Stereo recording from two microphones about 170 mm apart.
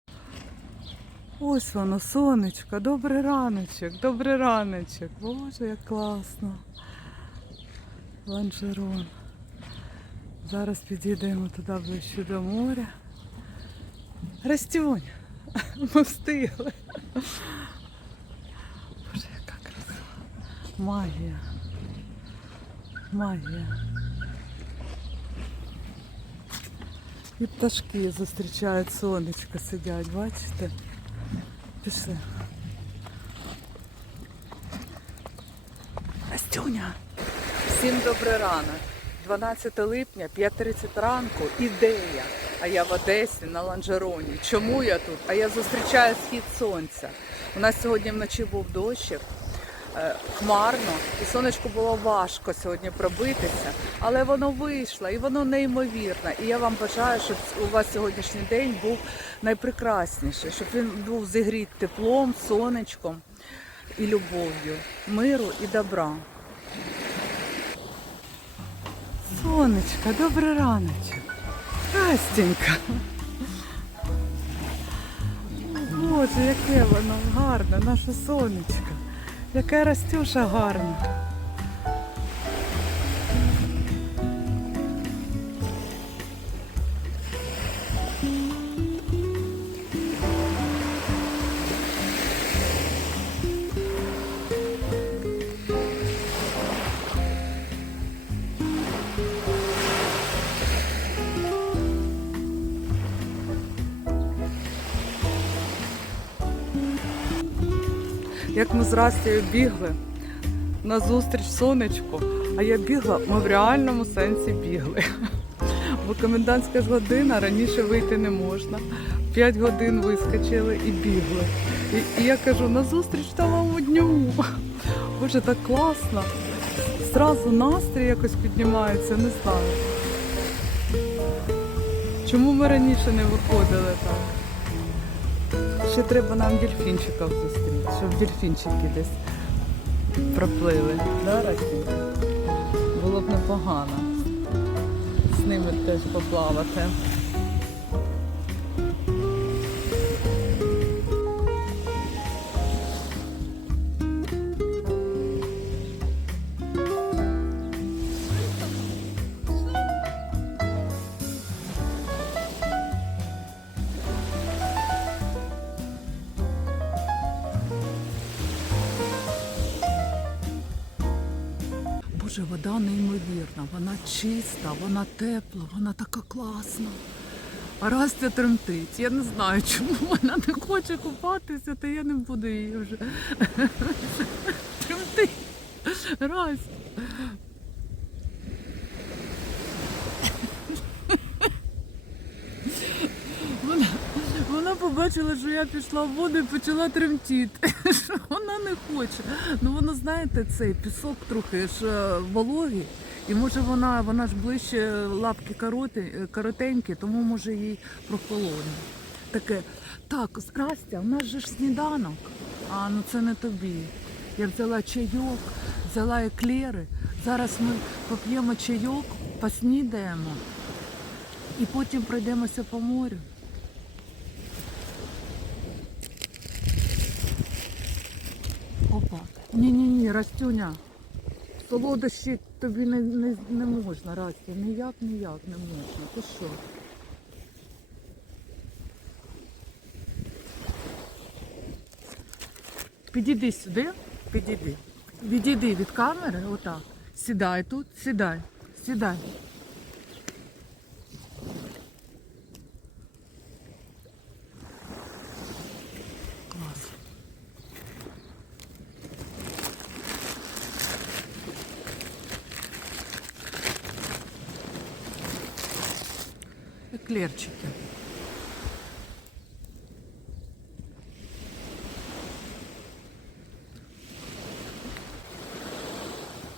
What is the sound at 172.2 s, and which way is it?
Music, centre (ahead or behind).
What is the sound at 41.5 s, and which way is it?
Speech, 75° left (ahead or behind).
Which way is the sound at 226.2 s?
55° right (ahead or behind).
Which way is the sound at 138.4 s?
20° right (ahead or behind).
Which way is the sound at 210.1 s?
Centre (ahead or behind).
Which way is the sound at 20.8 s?
Centre (ahead or behind).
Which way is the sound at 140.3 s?
5° right (ahead or behind).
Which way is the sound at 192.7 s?
45° right (ahead or behind).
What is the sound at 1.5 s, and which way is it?
Speech, 15° right (ahead or behind).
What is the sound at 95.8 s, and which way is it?
Music, 65° left (ahead or behind).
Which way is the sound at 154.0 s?
Centre (ahead or behind).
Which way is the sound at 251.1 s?
25° right (ahead or behind).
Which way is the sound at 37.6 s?
65° left (ahead or behind).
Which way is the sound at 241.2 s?
45° left (ahead or behind).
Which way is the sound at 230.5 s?
25° right (ahead or behind).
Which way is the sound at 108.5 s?
10° right (ahead or behind).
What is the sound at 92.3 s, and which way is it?
Music, 70° left (ahead or behind).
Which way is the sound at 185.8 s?
Centre (ahead or behind).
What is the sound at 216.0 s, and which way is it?
A woman's voice, centre (ahead or behind).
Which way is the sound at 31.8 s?
15° right (ahead or behind).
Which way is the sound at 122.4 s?
5° right (ahead or behind).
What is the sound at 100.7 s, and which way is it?
Music, 65° right (ahead or behind).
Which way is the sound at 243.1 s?
5° left (ahead or behind).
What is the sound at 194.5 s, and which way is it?
Speech, 15° right (ahead or behind).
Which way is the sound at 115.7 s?
10° right (ahead or behind).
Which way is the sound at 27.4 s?
30° right (ahead or behind).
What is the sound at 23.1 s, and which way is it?
Speech, 10° right (ahead or behind).